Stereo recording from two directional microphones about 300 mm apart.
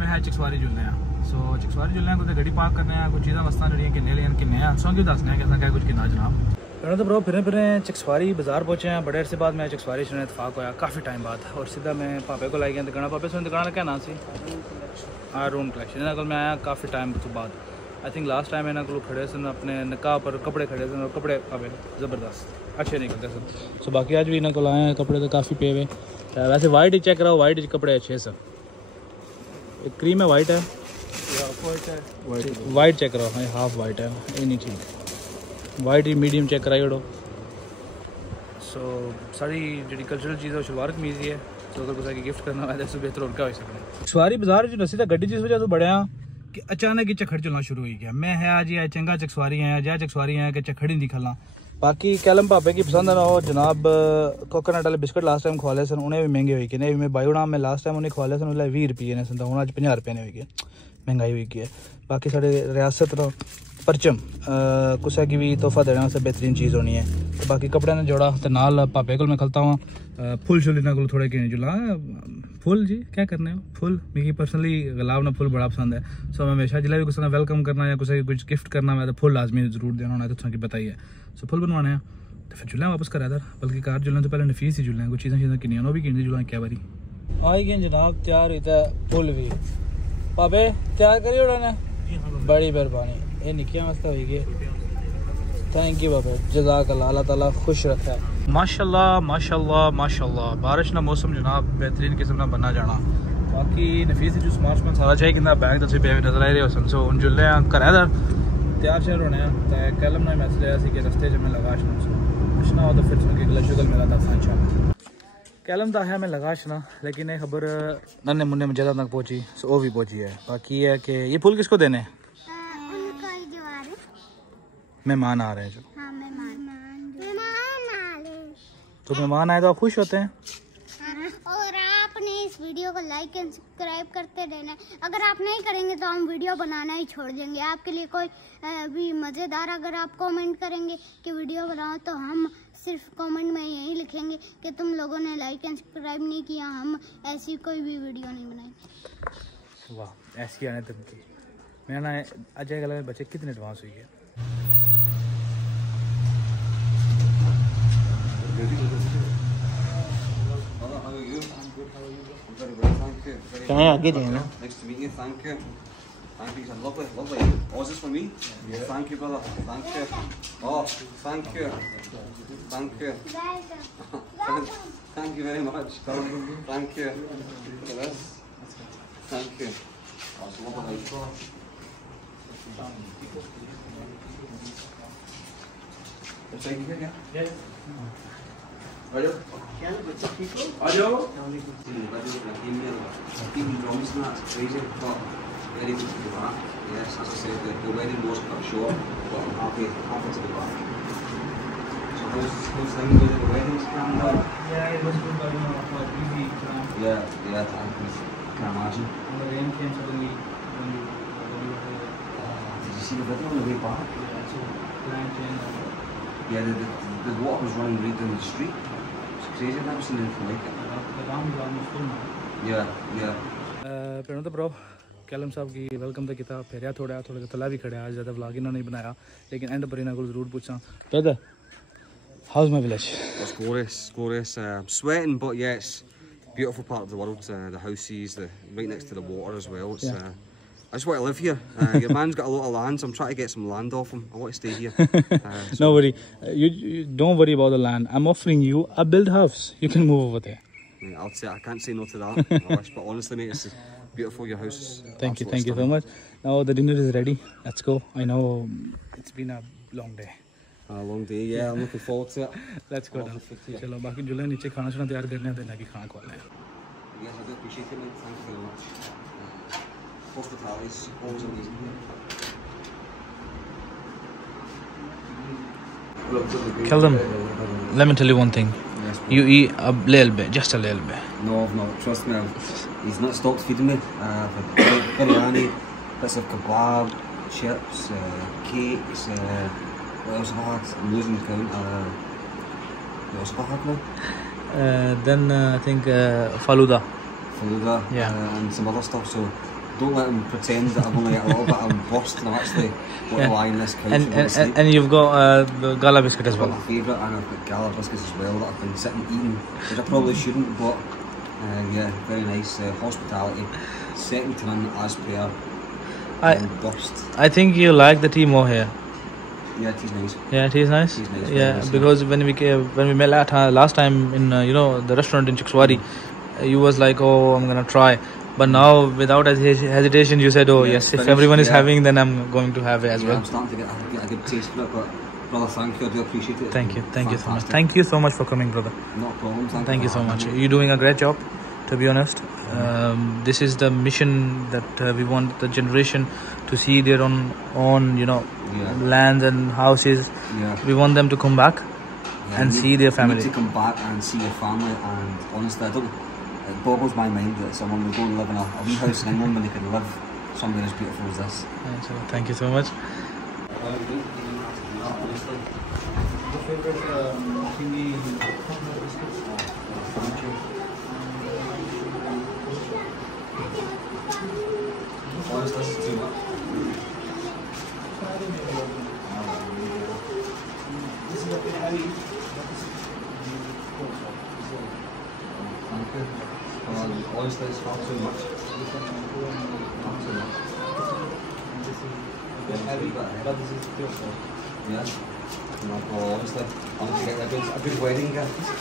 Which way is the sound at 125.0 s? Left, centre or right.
Centre.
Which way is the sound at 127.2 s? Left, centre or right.
Centre.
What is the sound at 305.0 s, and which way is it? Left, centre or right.
Speech, centre.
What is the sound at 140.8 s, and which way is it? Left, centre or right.
Speech, centre.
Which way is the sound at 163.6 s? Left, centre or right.
Centre.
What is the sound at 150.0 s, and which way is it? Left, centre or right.
Speech, centre.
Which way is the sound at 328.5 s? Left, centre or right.
Centre.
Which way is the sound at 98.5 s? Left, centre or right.
Centre.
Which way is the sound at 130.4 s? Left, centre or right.
Left.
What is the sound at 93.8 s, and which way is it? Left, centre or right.
Speech, centre.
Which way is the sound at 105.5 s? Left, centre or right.
Centre.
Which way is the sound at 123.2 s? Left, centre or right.
Centre.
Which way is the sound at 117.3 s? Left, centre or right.
Centre.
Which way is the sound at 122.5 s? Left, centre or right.
Centre.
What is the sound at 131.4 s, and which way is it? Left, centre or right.
A child's voice, left.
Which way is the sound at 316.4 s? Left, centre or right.
Centre.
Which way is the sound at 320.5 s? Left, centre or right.
Centre.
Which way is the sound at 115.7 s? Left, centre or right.
Centre.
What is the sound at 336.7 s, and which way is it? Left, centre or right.
Speech, centre.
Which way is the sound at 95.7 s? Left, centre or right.
Centre.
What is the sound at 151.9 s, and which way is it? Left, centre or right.
Speech, centre.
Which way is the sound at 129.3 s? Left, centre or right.
Centre.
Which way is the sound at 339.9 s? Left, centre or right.
Centre.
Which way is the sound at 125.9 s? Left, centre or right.
Centre.